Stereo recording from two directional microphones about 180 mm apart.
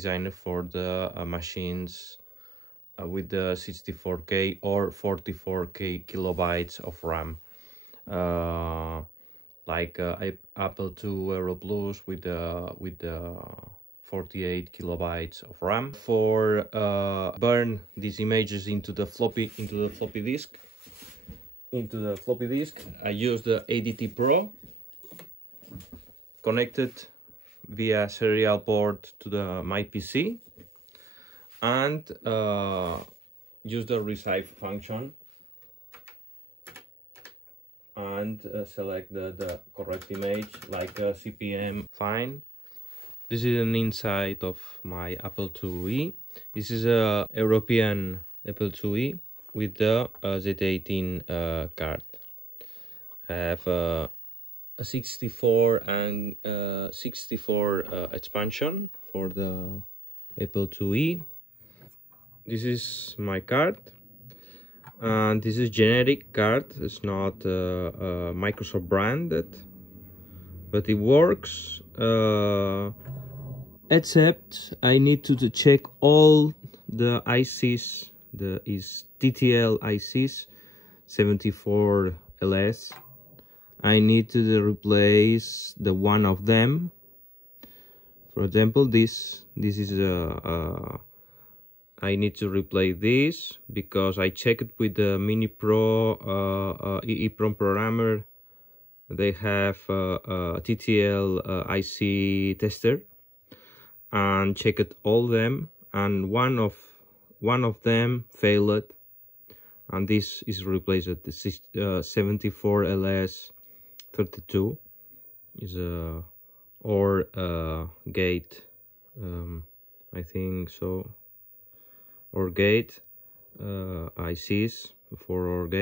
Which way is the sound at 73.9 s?
20° left (ahead or behind).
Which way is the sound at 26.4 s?
15° right (ahead or behind).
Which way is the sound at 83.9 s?
15° left (ahead or behind).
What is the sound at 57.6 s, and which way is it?
Speech, 5° right (ahead or behind).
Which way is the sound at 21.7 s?
15° right (ahead or behind).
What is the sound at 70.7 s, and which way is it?
Speech, 10° left (ahead or behind).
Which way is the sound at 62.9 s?
10° left (ahead or behind).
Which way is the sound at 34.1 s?
45° right (ahead or behind).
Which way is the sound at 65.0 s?
10° left (ahead or behind).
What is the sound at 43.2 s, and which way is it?
Speech, 5° left (ahead or behind).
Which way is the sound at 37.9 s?
35° right (ahead or behind).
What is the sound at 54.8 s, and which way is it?
Speech, 30° right (ahead or behind).